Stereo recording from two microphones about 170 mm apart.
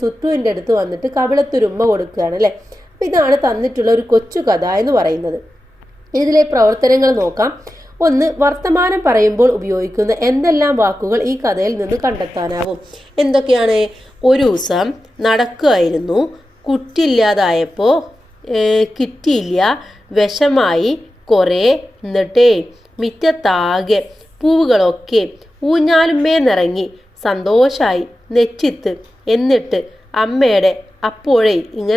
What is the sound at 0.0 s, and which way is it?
Speech, 20° right (ahead or behind).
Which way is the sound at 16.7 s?
Centre (ahead or behind).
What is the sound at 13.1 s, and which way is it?
A woman's voice, centre (ahead or behind).